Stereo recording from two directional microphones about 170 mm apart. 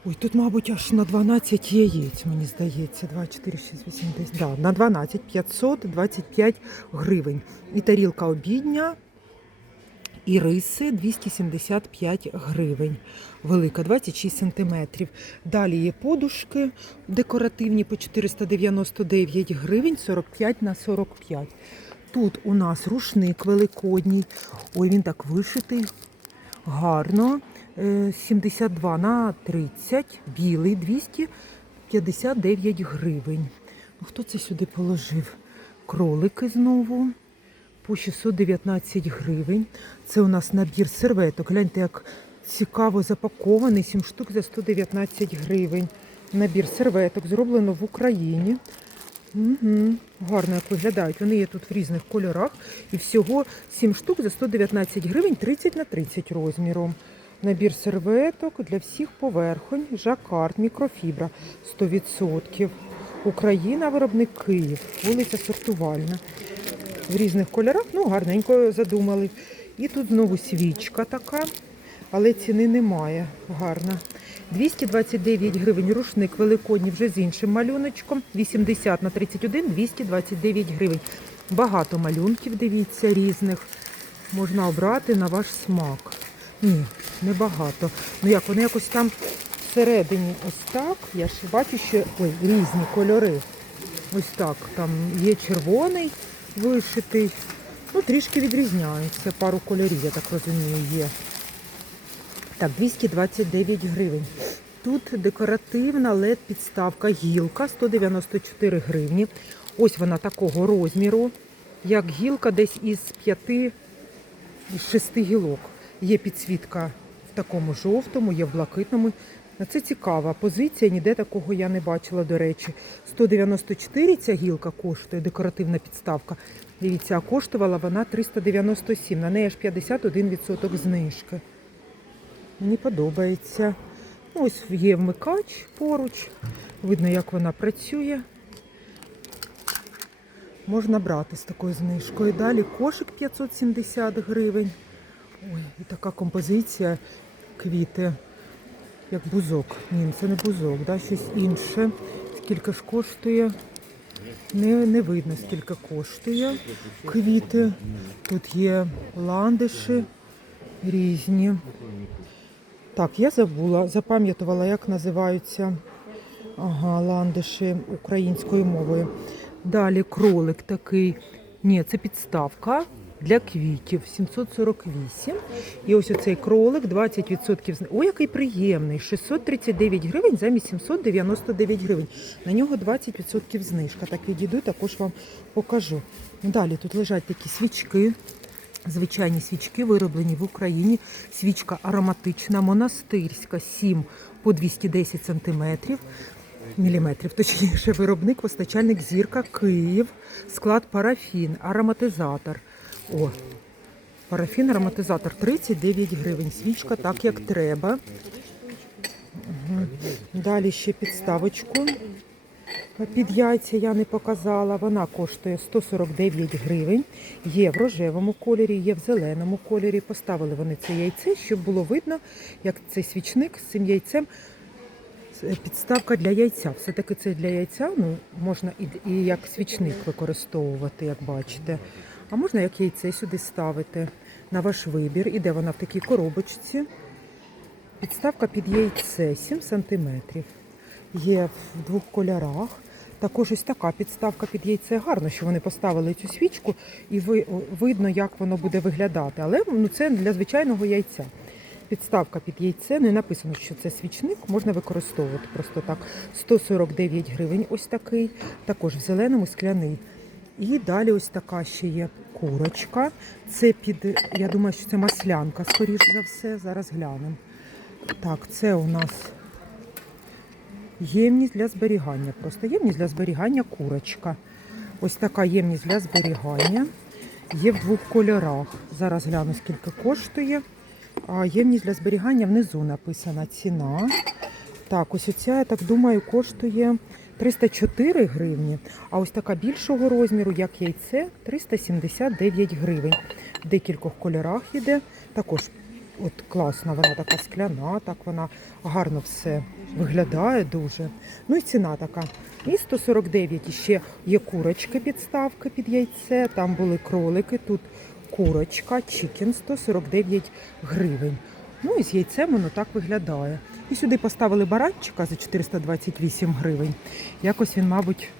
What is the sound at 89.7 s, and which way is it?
Speech, 10° right (ahead or behind).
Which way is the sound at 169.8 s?
10° right (ahead or behind).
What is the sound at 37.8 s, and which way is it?
Speech, 5° right (ahead or behind).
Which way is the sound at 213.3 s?
15° right (ahead or behind).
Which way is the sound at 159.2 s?
20° right (ahead or behind).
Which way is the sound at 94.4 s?
10° right (ahead or behind).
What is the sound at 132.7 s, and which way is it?
Speech, 20° right (ahead or behind).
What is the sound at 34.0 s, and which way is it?
Speech, 30° right (ahead or behind).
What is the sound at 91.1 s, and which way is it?
Speech, 10° right (ahead or behind).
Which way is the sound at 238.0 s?
15° right (ahead or behind).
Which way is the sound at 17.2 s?
30° right (ahead or behind).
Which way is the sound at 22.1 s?
15° right (ahead or behind).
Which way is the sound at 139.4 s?
20° right (ahead or behind).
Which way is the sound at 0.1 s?
40° right (ahead or behind).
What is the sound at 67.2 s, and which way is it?
Speech, 5° right (ahead or behind).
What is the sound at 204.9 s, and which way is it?
Speech, 10° right (ahead or behind).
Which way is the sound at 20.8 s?
5° right (ahead or behind).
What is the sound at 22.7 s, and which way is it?
Speech, 20° right (ahead or behind).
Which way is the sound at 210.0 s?
20° right (ahead or behind).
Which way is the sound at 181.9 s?
30° right (ahead or behind).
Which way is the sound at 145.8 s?
20° right (ahead or behind).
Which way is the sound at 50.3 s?
10° right (ahead or behind).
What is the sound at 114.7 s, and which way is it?
Speech, 15° right (ahead or behind).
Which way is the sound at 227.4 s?
10° right (ahead or behind).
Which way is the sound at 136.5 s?
10° right (ahead or behind).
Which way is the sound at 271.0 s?
15° right (ahead or behind).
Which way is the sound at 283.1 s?
25° right (ahead or behind).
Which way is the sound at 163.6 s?
35° right (ahead or behind).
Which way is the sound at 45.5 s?
15° right (ahead or behind).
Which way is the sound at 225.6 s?
15° right (ahead or behind).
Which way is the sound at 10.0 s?
30° right (ahead or behind).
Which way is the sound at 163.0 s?
20° right (ahead or behind).